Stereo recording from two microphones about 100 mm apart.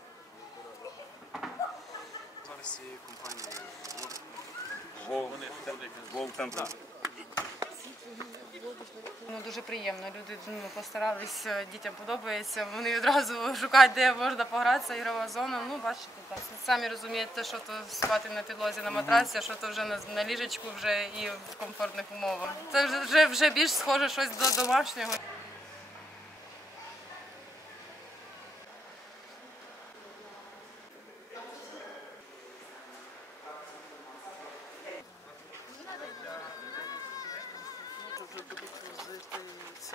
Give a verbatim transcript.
Farsi компании World Temple. Ну, дуже приємно, люди ну, постарались, дітям подобається, вони одразу шукають, де можна погратися, ігрова зона, ну, бачите, так. Самі розумієте, що то спати на підлозі на матрасі, а що то вже на, на ліжечку вже і в комфортних умовах. Це вже, вже, вже більш схоже щось до домашнього.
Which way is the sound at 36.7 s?
40° left (ahead or behind).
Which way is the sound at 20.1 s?
Centre (ahead or behind).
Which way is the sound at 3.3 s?
35° right (ahead or behind).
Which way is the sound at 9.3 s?
5° left (ahead or behind).